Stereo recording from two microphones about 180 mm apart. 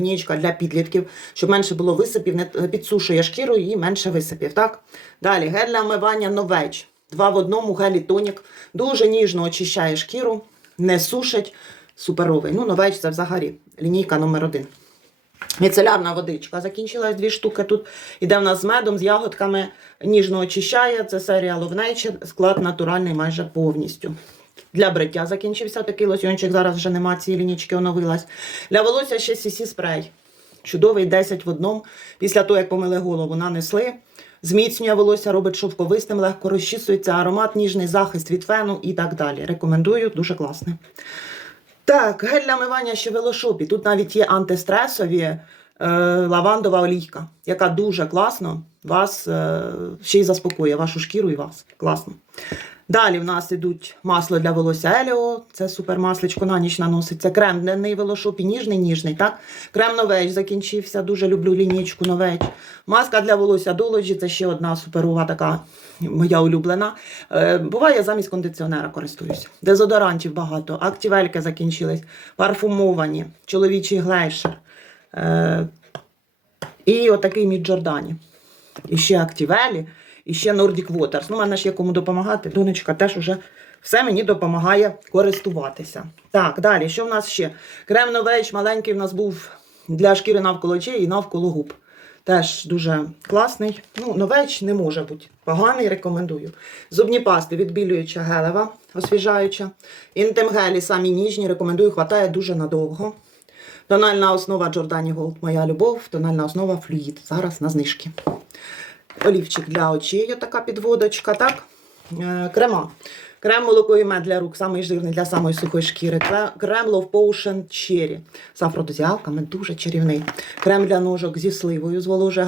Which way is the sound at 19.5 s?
40° right (ahead or behind).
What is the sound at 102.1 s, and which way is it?
Speech, 25° left (ahead or behind).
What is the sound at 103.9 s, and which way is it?
Speech, 25° left (ahead or behind).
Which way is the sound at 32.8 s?
20° left (ahead or behind).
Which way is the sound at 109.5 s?
25° left (ahead or behind).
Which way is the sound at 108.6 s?
20° left (ahead or behind).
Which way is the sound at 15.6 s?
20° left (ahead or behind).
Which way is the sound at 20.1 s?
25° left (ahead or behind).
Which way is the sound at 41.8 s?
15° left (ahead or behind).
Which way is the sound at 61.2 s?
15° left (ahead or behind).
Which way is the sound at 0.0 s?
25° left (ahead or behind).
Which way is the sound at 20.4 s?
20° left (ahead or behind).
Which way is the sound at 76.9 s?
10° left (ahead or behind).